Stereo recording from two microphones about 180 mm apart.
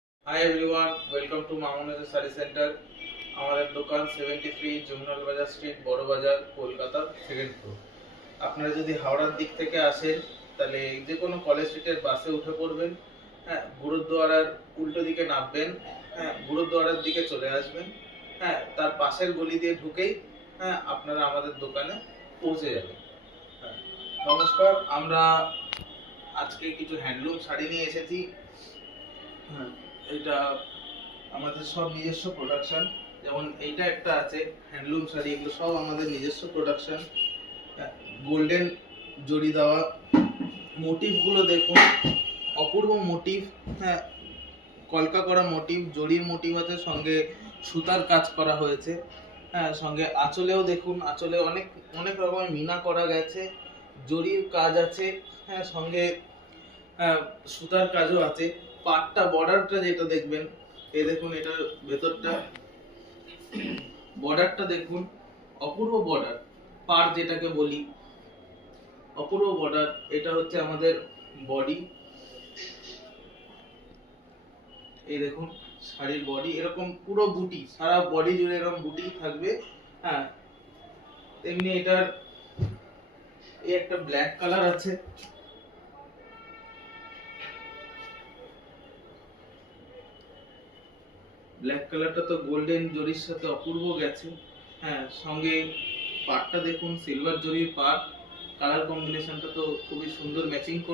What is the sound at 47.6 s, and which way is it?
A man's voice, 50° right (ahead or behind).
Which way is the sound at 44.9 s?
45° right (ahead or behind).